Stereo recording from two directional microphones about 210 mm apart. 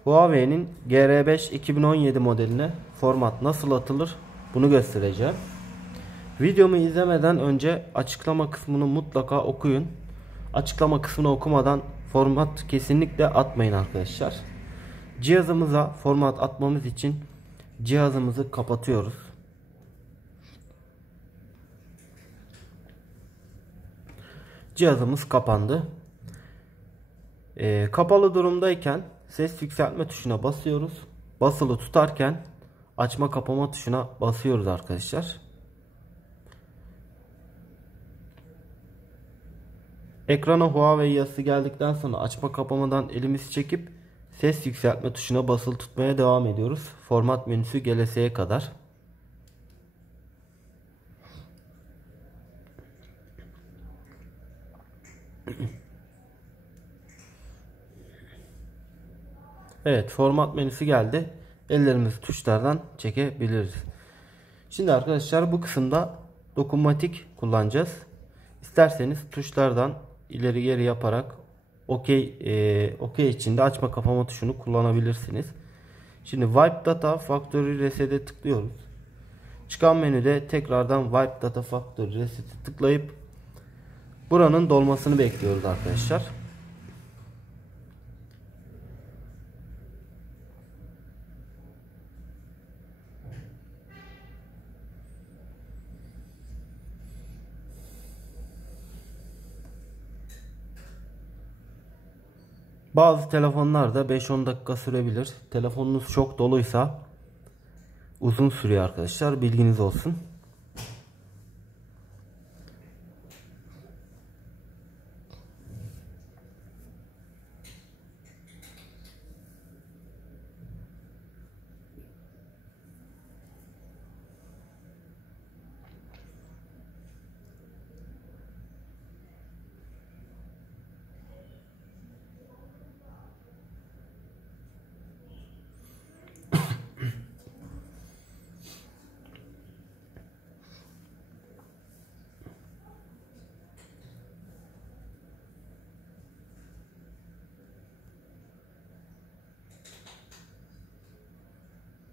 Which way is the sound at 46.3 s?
25° right (ahead or behind).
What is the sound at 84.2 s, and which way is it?
Speech, 5° right (ahead or behind).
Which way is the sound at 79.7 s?
5° right (ahead or behind).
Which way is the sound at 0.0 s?
10° right (ahead or behind).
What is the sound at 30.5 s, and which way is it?
Speech, 25° right (ahead or behind).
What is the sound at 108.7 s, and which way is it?
Speech, 10° right (ahead or behind).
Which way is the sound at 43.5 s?
10° right (ahead or behind).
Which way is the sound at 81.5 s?
20° right (ahead or behind).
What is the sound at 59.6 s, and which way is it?
Speech, 10° right (ahead or behind).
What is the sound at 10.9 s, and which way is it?
A man's voice, 5° right (ahead or behind).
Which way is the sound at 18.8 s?
10° right (ahead or behind).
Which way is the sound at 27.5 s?
10° right (ahead or behind).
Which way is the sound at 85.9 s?
10° right (ahead or behind).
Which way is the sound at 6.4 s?
5° right (ahead or behind).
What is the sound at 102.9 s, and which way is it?
A man's voice, 10° right (ahead or behind).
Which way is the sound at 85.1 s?
20° right (ahead or behind).